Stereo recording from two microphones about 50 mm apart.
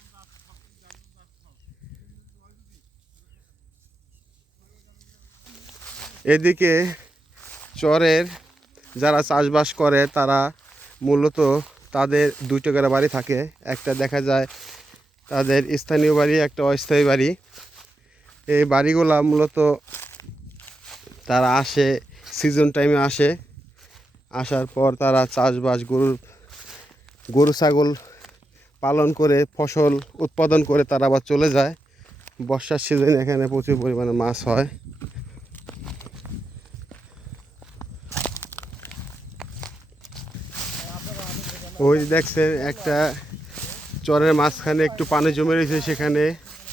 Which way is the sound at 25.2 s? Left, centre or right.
Centre.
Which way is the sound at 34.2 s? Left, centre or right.
Centre.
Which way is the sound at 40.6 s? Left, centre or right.
Centre.